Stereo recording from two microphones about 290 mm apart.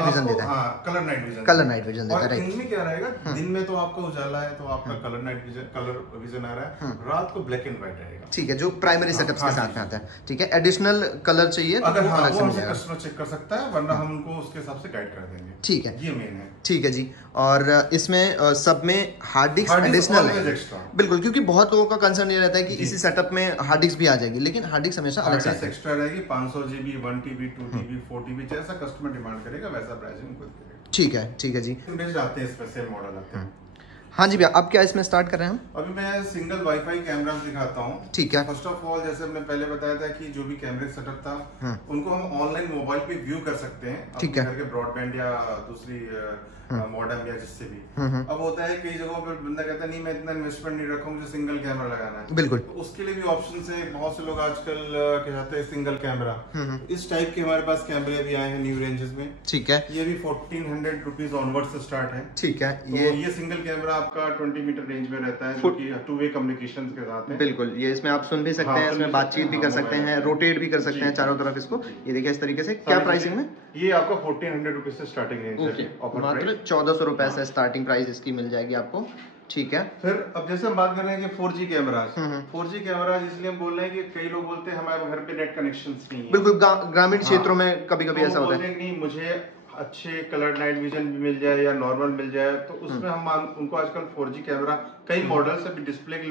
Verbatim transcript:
Vision देता है, colour night vision, colour night vision देता है। इनमें क्या रहेगा, दिन में तो आपका उजाला है तो आपका colour night vision, colour vision आ रहा है, रात को ब्लैक एंड व्हाइट रहेगा। ठीक है, जो प्राइमरी सेटअप्स के साथ में आता है। ठीक है, एडिशनल कलर चाहिए तो अगर हाँ, वो हमसे कस्टमर चेक कर सकता है, वरना हम उनको उसके हिसाब से गाइड कर देंगे। ठीक है, ये मेन है। ठीक है जी, और इसमें सब में हार्ड डिस्क एडिशनल है बिल्कुल, क्योंकि बहुत लोगों का कंसर्न ये रहता है कि इसी सेटअप में हार्ड डिस्क भी आ जाएगी, लेकिन हार्ड डिस्क हमेशा अलग से एक्स्ट्रा रहेगी। पाँच सौ GB, one TB, to TB, four TB, जैसा कस्टमर डिमांड करेगा वैसा प्राइसिंग उनको देंगे। ठीक है, ठीक है जी, आते हैं स्पेशल मॉडल आते हैं। हाँ जी भैया, अब क्या इसमें स्टार्ट कर रहे हैं हम? अभी मैं सिंगल वाईफाई कैमरा दिखाता हूँ। ठीक है, फर्स्ट ऑफ ऑल जैसे हमने पहले बताया था कि जो भी कैमरे सेटअप था उनको हम ऑनलाइन मोबाइल पे व्यू कर सकते हैं। ठीक है, घर के ब्रॉडबैंड या दूसरी मॉडेम या जिससे भी। अब होता है कई जगहों पर बंदा कहता है नहीं मैं इतना इन्वेस्टमेंट नहीं रखा, मुझे सिंगल कैमरा लगाना है। बिल्कुल, तो उसके लिए भी ऑप्शन है। बहुत से लोग आजकल क्या चाहते हैं सिंगल कैमरा। इस टाइप के हमारे पास कैमरे भी आए हैं न्यू रेंजेस में। ठीक है, ये भी फोर्टीन हंड्रेड रुपीज ऑनवर्ड से स्टार्ट है। ठीक है, तो ये ये सिंगल कैमरा आपका ट्वेंटी मीटर रेंज में रहता है, जो कि टू वे कम्युनिकेशन के साथ है। बिल्कुल, ये इसमें आप सुन भी सकते हैं, इसमें बातचीत भी कर सकते हैं, रोटेट भी कर सकते हैं चारों तरफ इसको। ये देखिए इस तरीके से। क्या प्राइसिंग में? ये आपका फोर्टीन हंड्रेड रुपीज से स्टार्टिंग रेंज है, मात्र चौदह सौ रुपए से स्टार्टिंग प्राइस इसकी मिल जाएगी आपको। ठीक है, फिर अब जैसे हम बात कर रहे हैं कि four G camera, four G camera इसलिए हम बोल रहे हैं कि कई लोग बोलते हैं हमारे घर पे नेट कनेक्शन नहीं है। बिल्कुल, ग्रामीण क्षेत्रों में कभी कभी ऐसा होता है नहीं मुझे अच्छे कलर नाइट विजन भी मिल जाए या नॉर्मल मिल जाए, तो उसमें हम उनको आजकल फोर जी कैमरा कई मॉडल्स अभी डिस्प्ले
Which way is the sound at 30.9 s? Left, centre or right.
Centre.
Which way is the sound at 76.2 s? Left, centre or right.
Centre.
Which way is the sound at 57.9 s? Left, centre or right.
Left.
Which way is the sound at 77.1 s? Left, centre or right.
Centre.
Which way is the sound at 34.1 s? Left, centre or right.
Centre.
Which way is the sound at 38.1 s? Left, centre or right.
Centre.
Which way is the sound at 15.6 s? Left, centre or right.
Centre.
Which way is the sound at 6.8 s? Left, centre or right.
Centre.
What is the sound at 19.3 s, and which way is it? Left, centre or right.
Speech, centre.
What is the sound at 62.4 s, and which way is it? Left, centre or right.
A man's voice, centre.